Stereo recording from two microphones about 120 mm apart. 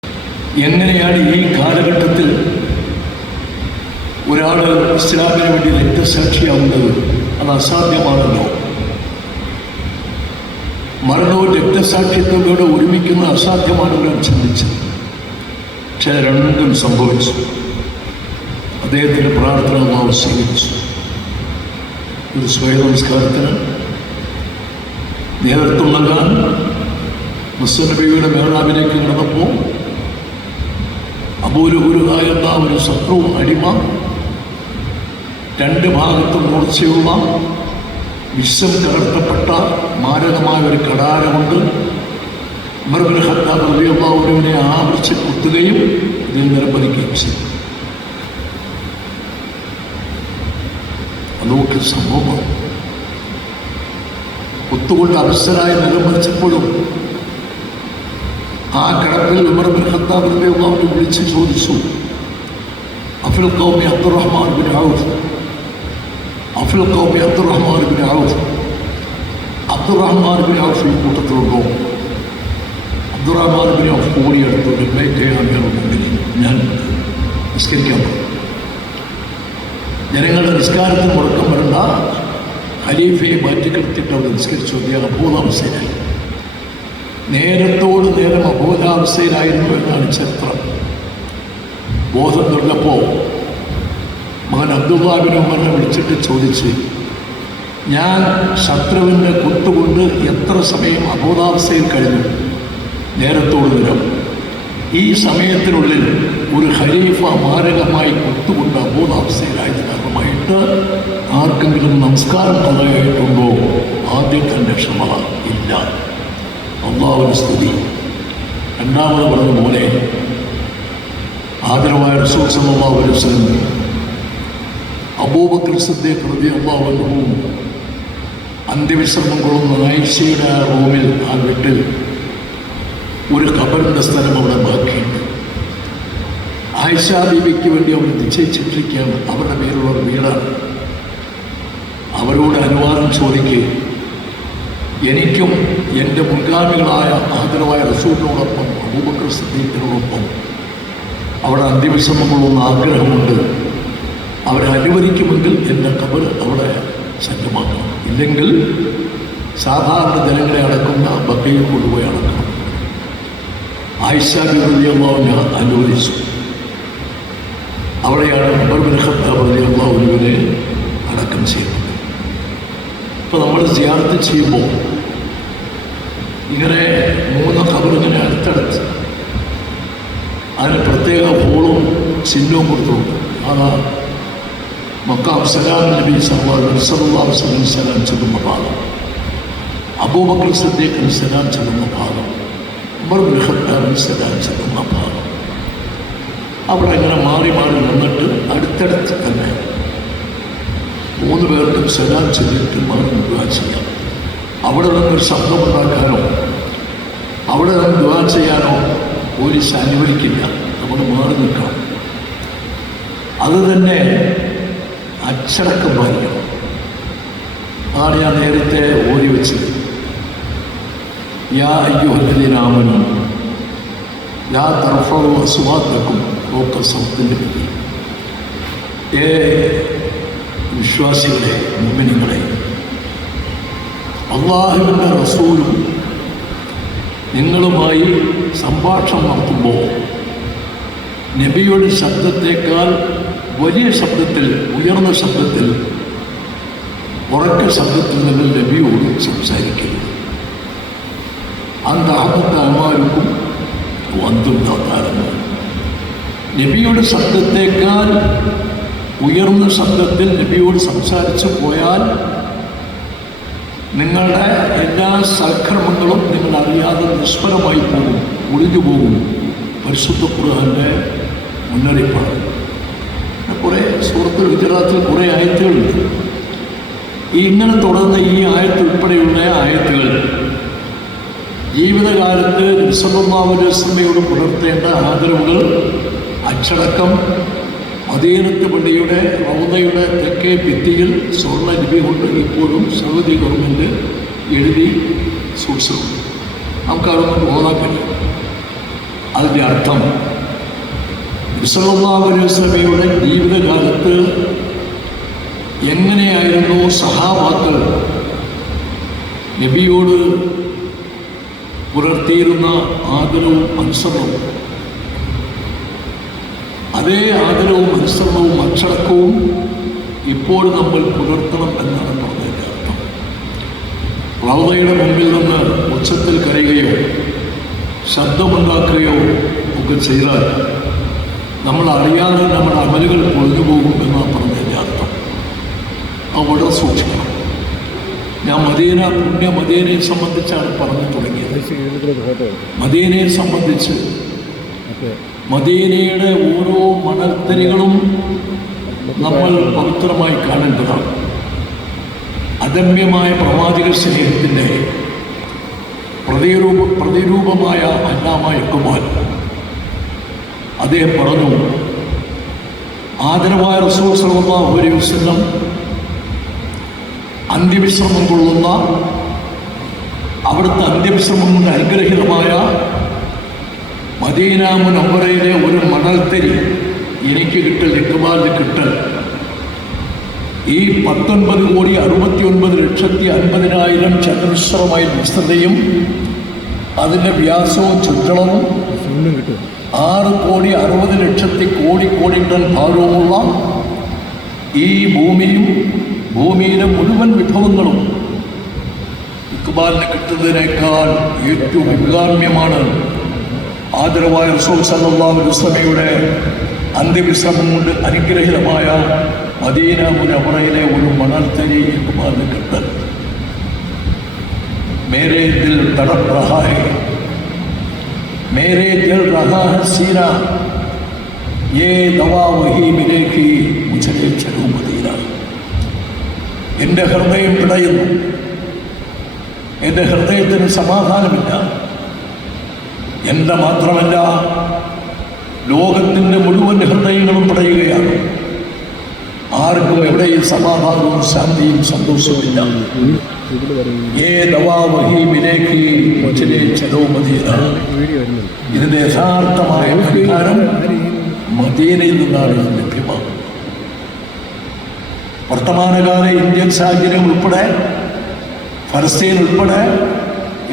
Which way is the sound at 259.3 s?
40° right (ahead or behind).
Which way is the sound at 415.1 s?
35° right (ahead or behind).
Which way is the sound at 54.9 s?
40° right (ahead or behind).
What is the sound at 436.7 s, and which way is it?
A man's voice, 35° right (ahead or behind).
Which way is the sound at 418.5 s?
35° right (ahead or behind).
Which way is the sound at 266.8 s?
40° right (ahead or behind).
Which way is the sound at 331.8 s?
35° right (ahead or behind).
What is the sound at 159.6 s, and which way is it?
A man's voice, 40° right (ahead or behind).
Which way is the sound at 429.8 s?
35° right (ahead or behind).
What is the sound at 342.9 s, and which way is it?
A man's voice, 40° right (ahead or behind).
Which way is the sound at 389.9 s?
40° right (ahead or behind).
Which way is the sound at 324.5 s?
40° right (ahead or behind).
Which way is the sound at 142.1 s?
40° right (ahead or behind).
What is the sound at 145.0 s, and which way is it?
A man's voice, 40° right (ahead or behind).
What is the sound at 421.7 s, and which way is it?
A man's voice, 35° right (ahead or behind).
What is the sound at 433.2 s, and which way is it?
A man's voice, 35° right (ahead or behind).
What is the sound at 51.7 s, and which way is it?
A man's voice, 40° right (ahead or behind).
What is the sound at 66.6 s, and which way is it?
A man's voice, 40° right (ahead or behind).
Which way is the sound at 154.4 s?
40° right (ahead or behind).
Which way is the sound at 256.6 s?
40° right (ahead or behind).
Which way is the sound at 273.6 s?
40° right (ahead or behind).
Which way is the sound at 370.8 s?
35° right (ahead or behind).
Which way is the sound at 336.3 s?
40° right (ahead or behind).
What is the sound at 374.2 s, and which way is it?
A man's voice, 35° right (ahead or behind).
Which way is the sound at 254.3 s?
40° right (ahead or behind).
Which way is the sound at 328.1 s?
35° right (ahead or behind).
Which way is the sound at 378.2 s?
40° right (ahead or behind).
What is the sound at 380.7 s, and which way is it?
A man's voice, 35° right (ahead or behind).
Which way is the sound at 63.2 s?
40° right (ahead or behind).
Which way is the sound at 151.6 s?
40° right (ahead or behind).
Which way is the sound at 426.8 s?
35° right (ahead or behind).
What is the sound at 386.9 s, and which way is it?
A man's voice, 40° right (ahead or behind).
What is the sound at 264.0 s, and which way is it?
A man's voice, 40° right (ahead or behind).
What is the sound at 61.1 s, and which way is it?
A man's voice, 40° right (ahead or behind).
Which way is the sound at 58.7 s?
40° right (ahead or behind).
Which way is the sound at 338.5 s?
35° right (ahead or behind).